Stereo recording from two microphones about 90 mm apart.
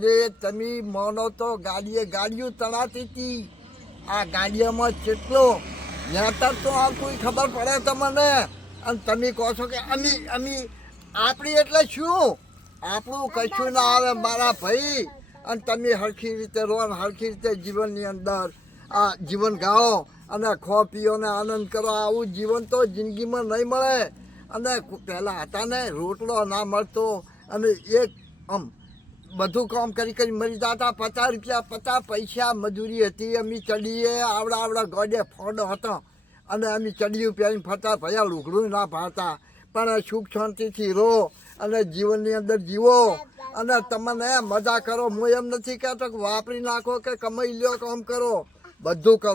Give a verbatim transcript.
તમે માનો તો ગાડીએ ગાડીઓ તણાતી હતી. આ ગાડીઓમાં કેટલો નેતર તો આ કોઈ ખબર પડે તમને. અને તમે કહો છો કે અમી અમી આપણી એટલે શું? આપણું કશું ના આવે મારા ભાઈ. અને તમે હરખી રીતે રહો ને હરખી રીતે જીવનની અંદર આ જીવન ગાઓ અને ખો પીઓ ને આનંદ કરો. આવું જીવન તો જિંદગીમાં નહીં મળે. અને પહેલાં હતા ને રોટલો ના મળતો અને એક આમ બધું કામ કરી કરી મરી જતા. પચાસ રૂપિયા પચાસ પૈસા મજૂરી હતી. અમે ચડીએ આવડા આવડા ગોડે ફોડો હતો અને અમે ચડીયું પહેરીને ફરતા. ભયા લુગડું ના ભાળતા. પણ સુખ શાંતિથી રહો અને જીવનની અંદર જીવો અને તમને મજા કરો. હું એમ નથી કહેતો કે વાપરી નાખો કે કમાઈ લ્યો કામ કરો, બધું કરો.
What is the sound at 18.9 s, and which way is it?
A man's voice, 10° left (ahead or behind).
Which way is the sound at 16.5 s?
15° left (ahead or behind).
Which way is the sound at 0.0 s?
15° left (ahead or behind).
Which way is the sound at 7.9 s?
15° left (ahead or behind).